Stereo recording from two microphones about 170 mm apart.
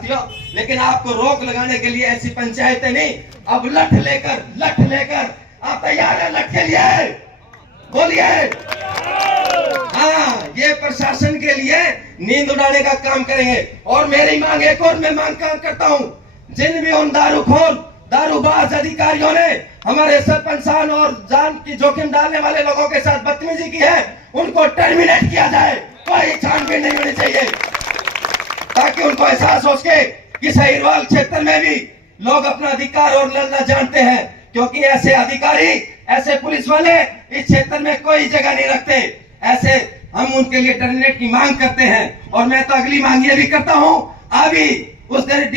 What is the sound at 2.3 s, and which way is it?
A man's voice, 50° right (ahead or behind).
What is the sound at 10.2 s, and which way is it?
Speech, 60° right (ahead or behind).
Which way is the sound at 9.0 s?
45° left (ahead or behind).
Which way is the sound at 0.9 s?
75° right (ahead or behind).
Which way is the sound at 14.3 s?
55° right (ahead or behind).